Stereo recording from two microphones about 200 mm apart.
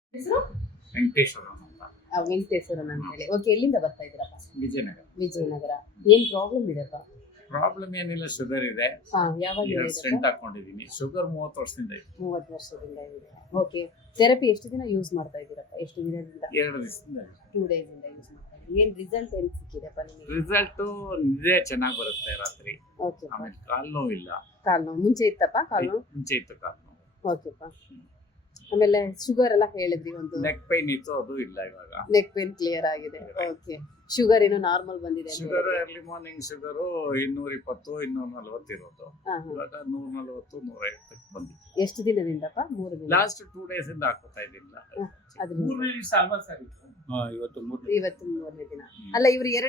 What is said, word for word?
ಹೆಸರು ವೆಂಕಟೇಶ್ವರ ಅಂತ. ವೆಂಕಟೇಶ್ವರನ್ ಅಂತ ಹೇಳಿ. ಓಕೆ, ಎಲ್ಲಿಂದ ಬರ್ತಾ ಇದ್ದೀರಪ್ಪ? ವಿಜಯನಗರ. ವಿಜಯನಗರ. ಏನ್ ಪ್ರಾಬ್ಲಮ್ ಇದೆಪ್ಪ? ಪ್ರಾಬ್ಲಮ್ ಏನಿಲ್ಲ, ಶುಗರ್ ಇದೆ. ಯಾವಾಗ ಸ್ಟೆಂಟ್ ಹಾಕೊಂಡಿದೀನಿ. ಶುಗರ್ ಮೂವತ್ತು ವರ್ಷದಿಂದ ಇದೆ. ಮೂವತ್ತು ವರ್ಷದಿಂದ ಇದೆ. ಓಕೆ, ಥೆರಪಿ ಎಷ್ಟು ದಿನ ಯೂಸ್ ಮಾಡ್ತಾ ಇದ್ದೀರಪ್ಪ? ಎಷ್ಟು ದಿನದಿಂದ? ಎರಡು ದಿವಸದಿಂದ. ಟೂ ಡೇಸ್ ಇಂದ ಯೂಸ್ ಮಾಡ್ತಾ ಇದ್ದೀರಿ. ಏನ್ ರಿಸಲ್ಟ್ ಏನು ಸಿಕ್ಕಿದೆಪ್ಪ ನಿಮಗೆ? ರಿಸಲ್ಟ್ ನಿದ್ದೆ ಚೆನ್ನಾಗಿ ಬರುತ್ತೆ ರಾತ್ರಿ. ಓಕೆ. ಆಮೇಲೆ ಕಾಲು ನೋವು ಇಲ್ಲ. ಕಾಲು ನೋವು ಮುಂಚೆ ಇತ್ತಪ್ಪ? ಕಾಲು ಮುಂಚೆ ಇತ್ತು ಕಾಲು ನೋವು. ಓಕೆಪ್ಪ. ಆಮೇಲೆ ಶುಗರ್ ಎಲ್ಲ ಹೇಳಿದ್ರಿ, ಒಂದು ನೆಕ್ ಪೈನ್ ಇತ್ತು, ಅದು ಇಲ್ಲ ಇವಾಗ. ನೆಕ್ ಪೈನ್ ಕ್ಲಿಯರ್ ಆಗಿದೆ. ಓಕೆ. ಶುಗರ್ ಏನೋ ನಾರ್ಮಲ್ ಬಂದಿದೆ? ಶುಗರ್ ಅರ್ಲಿ ಮಾರ್ನಿಂಗ್ ಶುಗರ್ ಇನ್ನೂರ ಇಪ್ಪತ್ತು ಇನ್ನೂರ ನಲ್ವತ್ತು ಇರೋದು, ಇವಾಗ ನೂರ ನಲ್ವತ್ತು ನೂರ ಐವತ್ತಕ್ಕೆ ಬಂದಿದೆ. ಎಷ್ಟು ದಿನದಿಂದಪ್ಪ? ಮೂರು ದಿನ. ಲಾಸ್ಟ್ ಟೂ ಡೇಸ್ ಇಂದ ಹಾಕೋತಾ ಇದ್ದಿಲ್ಲ. ಮೂರನೇ ದಿವಸ ಅಲ್ವಾ ಸರ್? ಇವತ್ತು ಮೂರನೇ ದಿನ. ಅಲ್ಲ, ಇವ್ರು ಎರಡು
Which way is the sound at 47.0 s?
5° left (ahead or behind).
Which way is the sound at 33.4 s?
20° left (ahead or behind).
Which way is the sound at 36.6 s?
60° left (ahead or behind).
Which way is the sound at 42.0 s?
20° left (ahead or behind).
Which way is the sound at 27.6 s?
20° left (ahead or behind).